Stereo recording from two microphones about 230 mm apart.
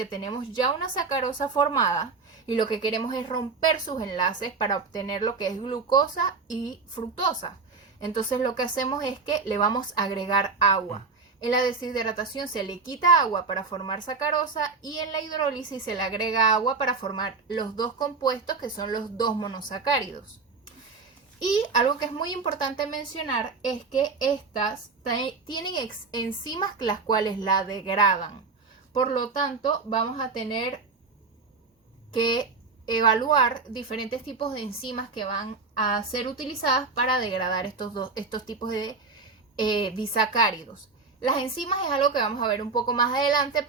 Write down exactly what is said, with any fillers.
que tenemos ya una sacarosa formada y lo que queremos es romper sus enlaces para obtener lo que es glucosa y fructosa. Entonces lo que hacemos es que le vamos a agregar agua. En la deshidratación se le quita agua para formar sacarosa y en la hidrólisis se le agrega agua para formar los dos compuestos que son los dos monosacáridos. Y algo que es muy importante mencionar es que estas tienen enzimas las cuales la degradan. Por lo tanto, vamos a tener que evaluar diferentes tipos de enzimas que van a ser utilizadas para degradar estos, dos, estos tipos de eh, disacáridos. Las enzimas es algo que vamos a ver un poco más adelante.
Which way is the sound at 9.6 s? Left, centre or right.
Centre.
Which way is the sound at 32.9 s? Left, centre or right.
Centre.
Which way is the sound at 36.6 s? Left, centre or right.
Left.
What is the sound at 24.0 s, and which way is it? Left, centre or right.
A woman's voice, centre.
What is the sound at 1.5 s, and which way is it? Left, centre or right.
A woman's voice, centre.